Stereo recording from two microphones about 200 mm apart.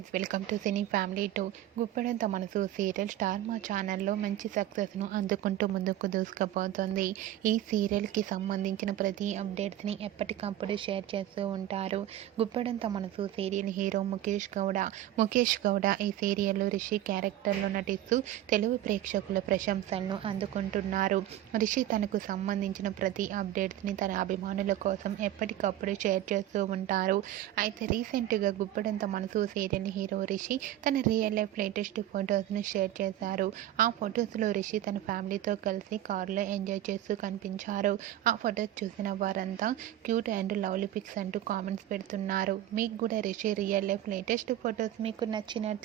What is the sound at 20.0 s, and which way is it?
A woman's voice, 25° right (ahead or behind).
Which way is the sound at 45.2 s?
20° right (ahead or behind).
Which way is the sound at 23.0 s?
40° right (ahead or behind).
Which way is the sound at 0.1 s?
40° right (ahead or behind).